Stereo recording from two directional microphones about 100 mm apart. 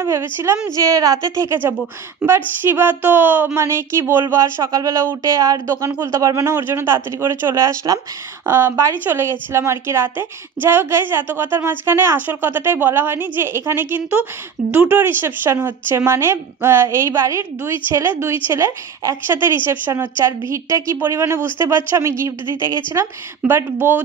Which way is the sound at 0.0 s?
25° right (ahead or behind).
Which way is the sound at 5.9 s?
20° right (ahead or behind).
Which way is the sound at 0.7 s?
35° right (ahead or behind).